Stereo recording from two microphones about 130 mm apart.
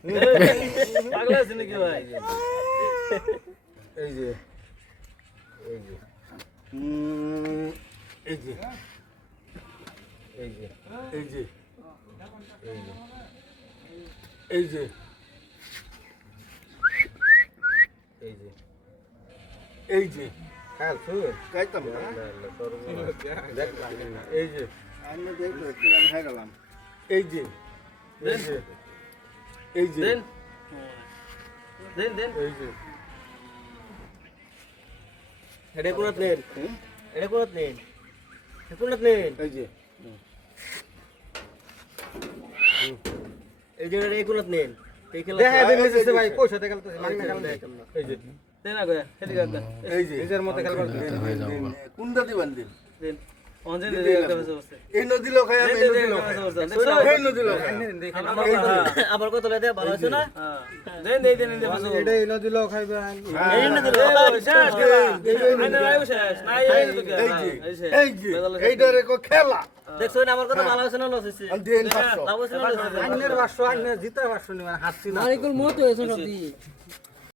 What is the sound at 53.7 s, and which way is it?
Speech, 25° right (ahead or behind).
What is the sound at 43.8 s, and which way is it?
Speech, 25° right (ahead or behind).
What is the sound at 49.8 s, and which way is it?
A man's voice, 15° right (ahead or behind).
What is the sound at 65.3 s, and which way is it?
Speech, 15° right (ahead or behind).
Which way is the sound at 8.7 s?
90° left.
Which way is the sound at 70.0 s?
25° right (ahead or behind).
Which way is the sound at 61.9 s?
15° left (ahead or behind).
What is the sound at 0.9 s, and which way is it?
Snake, 25° right (ahead or behind).